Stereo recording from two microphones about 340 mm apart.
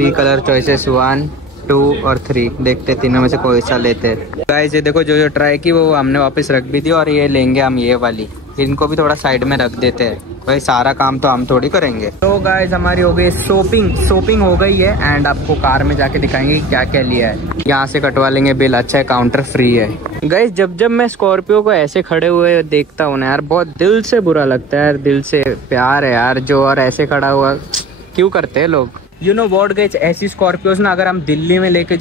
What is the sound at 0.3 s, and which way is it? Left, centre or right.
Speech, centre.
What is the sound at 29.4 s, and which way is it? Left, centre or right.
Speech, centre.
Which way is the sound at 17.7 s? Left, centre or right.
Centre.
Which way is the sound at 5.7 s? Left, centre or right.
Left.